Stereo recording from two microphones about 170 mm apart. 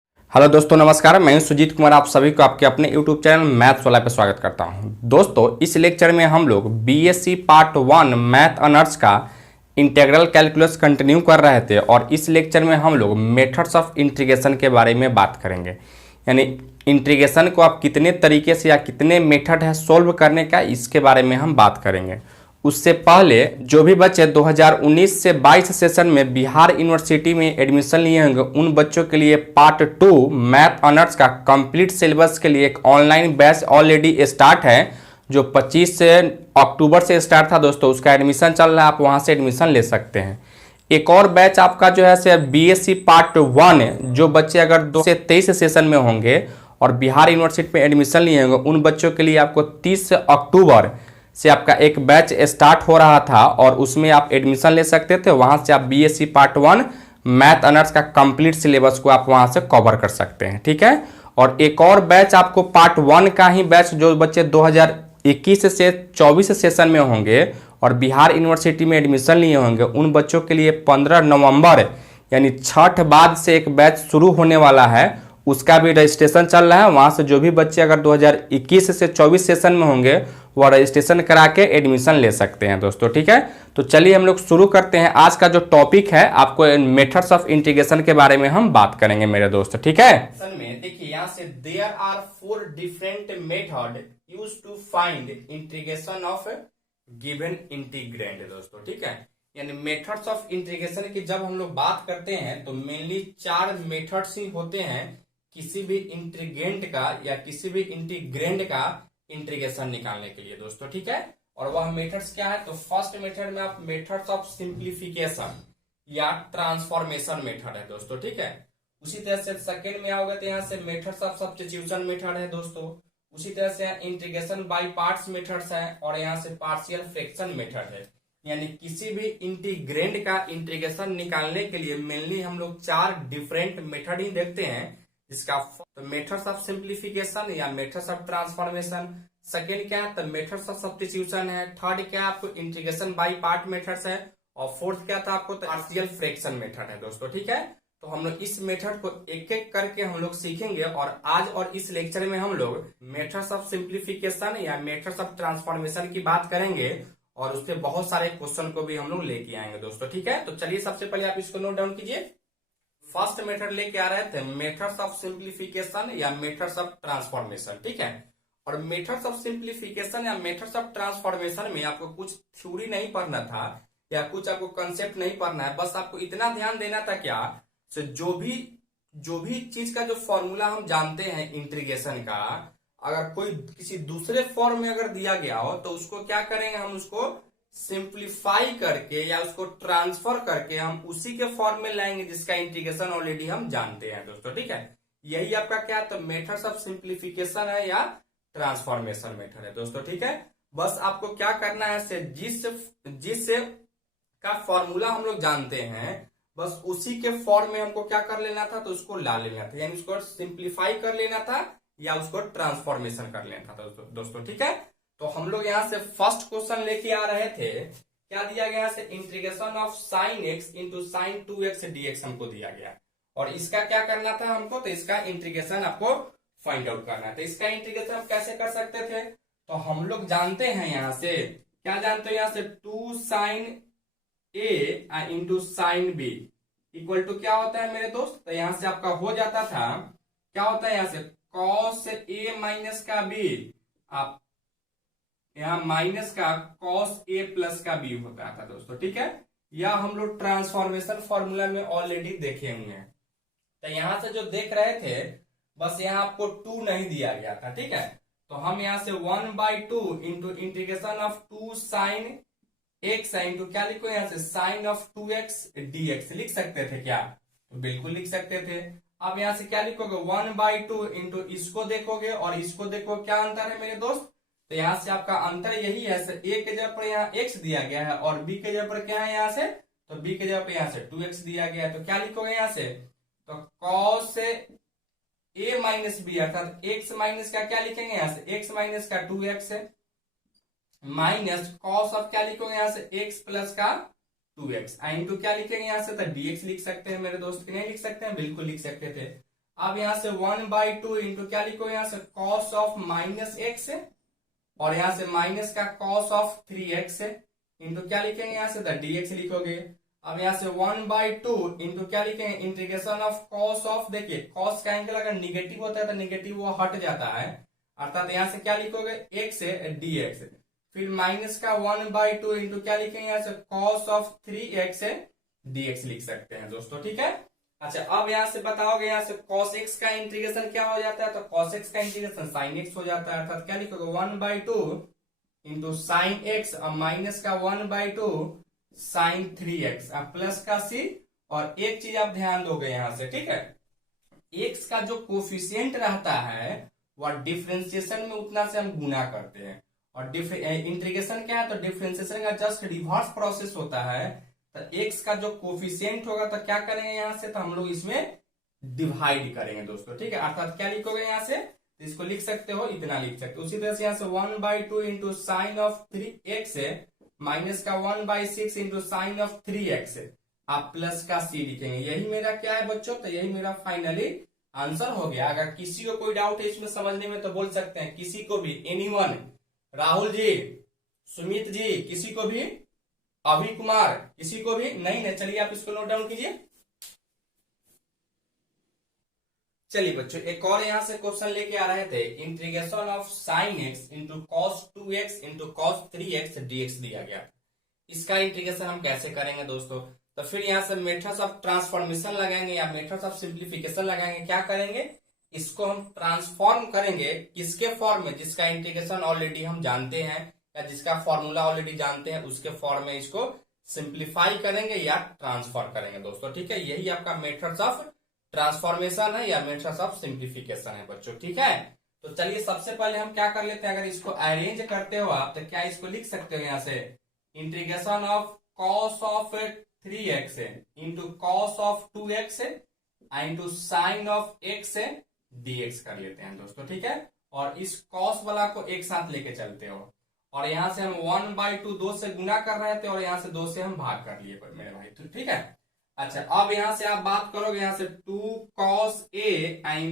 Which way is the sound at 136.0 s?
15° right (ahead or behind).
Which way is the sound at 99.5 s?
Centre (ahead or behind).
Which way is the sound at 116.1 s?
30° right (ahead or behind).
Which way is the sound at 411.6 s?
30° right (ahead or behind).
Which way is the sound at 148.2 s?
20° right (ahead or behind).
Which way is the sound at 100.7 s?
20° right (ahead or behind).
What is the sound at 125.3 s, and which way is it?
Speech, 35° right (ahead or behind).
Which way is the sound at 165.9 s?
20° left (ahead or behind).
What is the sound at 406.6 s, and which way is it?
Speech, 30° right (ahead or behind).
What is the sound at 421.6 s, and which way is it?
Speech, 30° right (ahead or behind).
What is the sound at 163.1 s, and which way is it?
Speech, 15° left (ahead or behind).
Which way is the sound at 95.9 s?
20° left (ahead or behind).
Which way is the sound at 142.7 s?
20° right (ahead or behind).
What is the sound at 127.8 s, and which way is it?
Speech, 35° right (ahead or behind).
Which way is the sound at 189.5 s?
20° left (ahead or behind).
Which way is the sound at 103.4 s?
30° right (ahead or behind).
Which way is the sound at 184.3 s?
20° left (ahead or behind).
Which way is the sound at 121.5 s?
35° right (ahead or behind).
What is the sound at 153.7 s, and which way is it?
Speech, 10° right (ahead or behind).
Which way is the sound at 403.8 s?
30° right (ahead or behind).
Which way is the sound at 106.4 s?
25° right (ahead or behind).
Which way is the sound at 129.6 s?
15° right (ahead or behind).